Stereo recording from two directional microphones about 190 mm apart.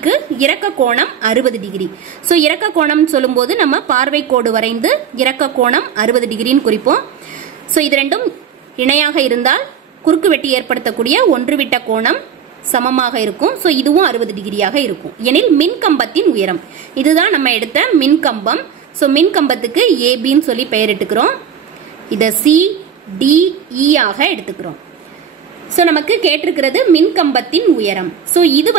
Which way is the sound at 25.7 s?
35° right (ahead or behind).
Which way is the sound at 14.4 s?
40° right (ahead or behind).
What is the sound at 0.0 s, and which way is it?
A woman's voice, 40° right (ahead or behind).